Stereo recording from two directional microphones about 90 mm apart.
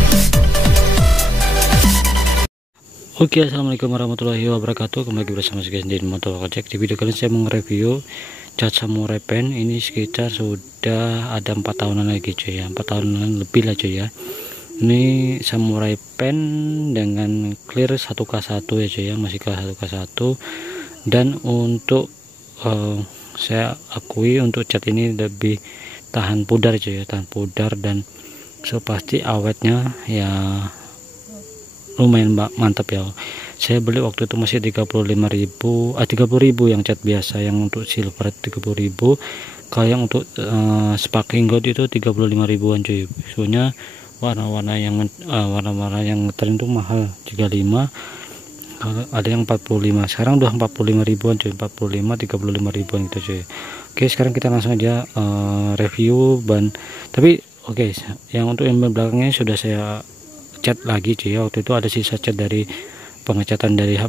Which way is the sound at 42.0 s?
40° left (ahead or behind).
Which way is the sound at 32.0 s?
35° right (ahead or behind).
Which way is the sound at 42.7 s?
35° left (ahead or behind).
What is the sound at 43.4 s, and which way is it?
Speech, 10° left (ahead or behind).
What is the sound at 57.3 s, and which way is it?
Speech, 45° right (ahead or behind).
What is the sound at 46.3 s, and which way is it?
Speech, 90° right.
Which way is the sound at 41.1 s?
15° right (ahead or behind).